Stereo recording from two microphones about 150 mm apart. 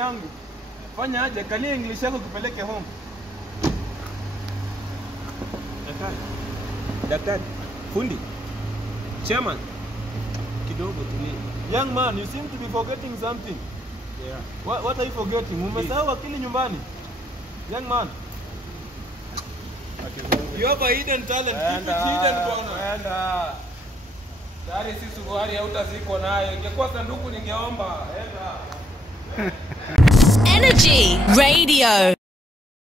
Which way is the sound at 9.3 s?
10° right (ahead or behind).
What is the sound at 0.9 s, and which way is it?
Speech, 15° right (ahead or behind).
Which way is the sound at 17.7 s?
15° right (ahead or behind).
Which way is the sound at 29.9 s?
Centre (ahead or behind).